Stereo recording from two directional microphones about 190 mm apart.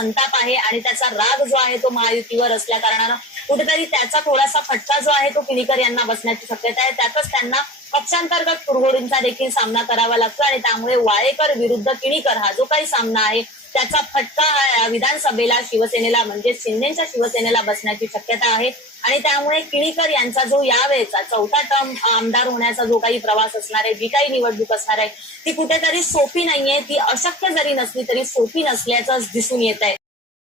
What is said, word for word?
संताप आहे आणि त्याचा राग जो आहे तो महायुतीवर असल्या कारणानं कुठेतरी त्याचा थोडासा फटका जो आहे तो किणीकर यांना बसण्याची शक्यता आहे. त्यातच त्यांना पक्षांतर्गत कुरघोडींचा देखील सामना करावा लागतो आणि त्यामुळे वाळेकर विरुद्ध किणीकर हा जो काही सामना आहे त्याचा फटका हा विधानसभेला शिवसेनेला म्हणजे शिंदेच्या शिवसेनेला बसण्याची शक्यता आहे. आणि त्यामुळे किणीकर यांचा जो यावेळेचा चौथा टर्म आमदार होण्याचा जो काही प्रवास असणार आहे, जी काही निवडणूक असणार आहे ती कुठेतरी सोपी नाहीये, ती अशक्य जरी नसली तरी सोपी नसल्याचं दिसून येत आहे.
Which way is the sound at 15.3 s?
35° left (ahead or behind).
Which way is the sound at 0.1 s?
35° left (ahead or behind).